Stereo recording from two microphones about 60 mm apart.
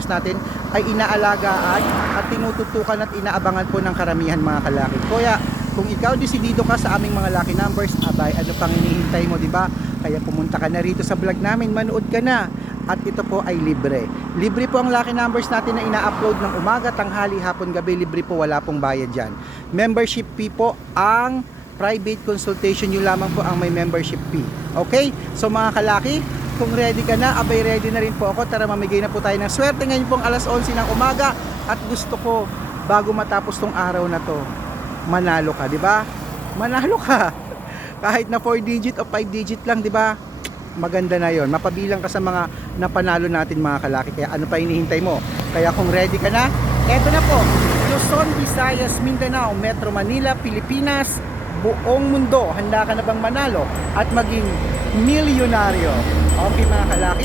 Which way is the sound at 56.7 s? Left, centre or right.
Centre.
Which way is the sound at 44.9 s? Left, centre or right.
Centre.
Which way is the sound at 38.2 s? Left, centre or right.
Right.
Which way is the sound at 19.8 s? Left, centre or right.
Centre.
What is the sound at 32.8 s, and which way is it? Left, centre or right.
Speech, right.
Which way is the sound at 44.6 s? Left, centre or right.
Right.